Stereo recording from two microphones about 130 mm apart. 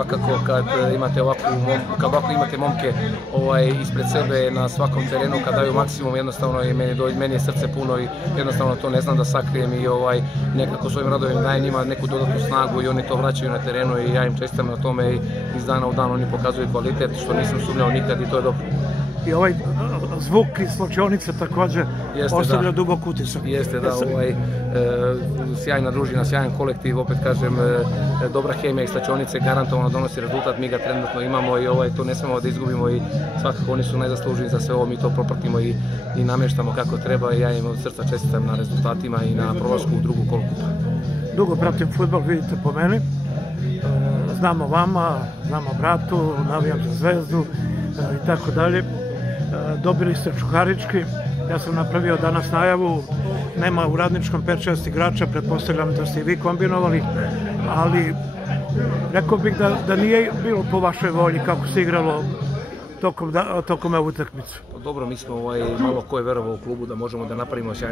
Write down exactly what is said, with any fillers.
Kako kad imate ovako, kad ovako imate momke ovaj, ispred sebe na svakom terenu, kad daju maksimum, jednostavno i meni, meni je srce puno i jednostavno to ne znam da sakrijem i ovaj, nekako svojim radovima dajem njima neku dodatnu snagu i oni to vraćaju na terenu i ja im čestitam na tome i iz dana u dan oni pokazuju kvalitet što nisam sumnjao nikad i to je dobro. I ovaj zvuk iz slačionice također ostavlja dubok utisak. Jeste, da, ovaj, e, sjajna družina, sjajan kolektiv, opet kažem, e, dobra hemija iz slačionice garantovano donosi rezultat, mi ga trenutno imamo i ovaj, to ne smemo da izgubimo i svakako oni su najzaslužniji za sve ovo, mi to propratimo i, i namještamo kako treba i ja im od srca čestitam na rezultatima i na prolasku u drugu kolu kupa. Dugo pratim fudbal, vidite po meni, e, znamo vama, znamo bratu, navijam za Zvezdu e, i tako dalje. Dobili ste Čukarički, ja sam napravio danas najavu, nema u Radničkom pet šest igrača, pretpostavljam da ste i vi kombinovali, ali rekao bih da, da nije bilo po vašoj volji kako se igralo tokom, tokom ovu utakmicu. Dobro, mi smo ovaj, malo ko je verovao u klubu da možemo da napravimo sjajno.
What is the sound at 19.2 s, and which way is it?
A man's voice, 15° right (ahead or behind).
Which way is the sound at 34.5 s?
Centre (ahead or behind).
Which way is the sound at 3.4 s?
Centre (ahead or behind).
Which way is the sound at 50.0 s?
10° right (ahead or behind).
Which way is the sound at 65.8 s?
Centre (ahead or behind).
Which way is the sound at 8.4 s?
Centre (ahead or behind).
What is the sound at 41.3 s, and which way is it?
Speech, 20° right (ahead or behind).